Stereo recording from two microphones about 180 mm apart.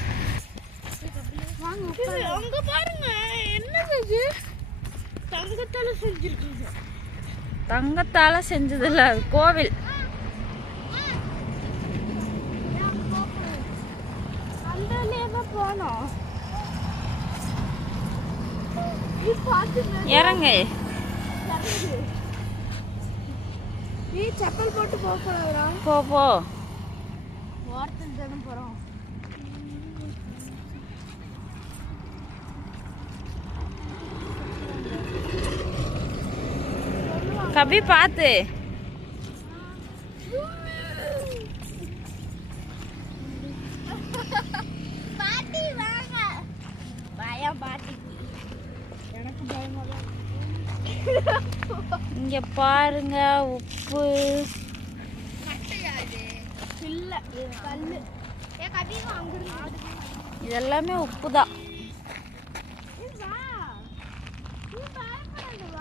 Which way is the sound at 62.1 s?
70° right (ahead or behind).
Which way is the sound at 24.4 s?
50° left (ahead or behind).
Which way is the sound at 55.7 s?
65° right (ahead or behind).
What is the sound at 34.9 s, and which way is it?
Vehicle, 30° left (ahead or behind).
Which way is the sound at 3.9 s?
45° right (ahead or behind).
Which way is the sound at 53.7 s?
40° right (ahead or behind).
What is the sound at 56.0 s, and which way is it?
Music, 45° right (ahead or behind).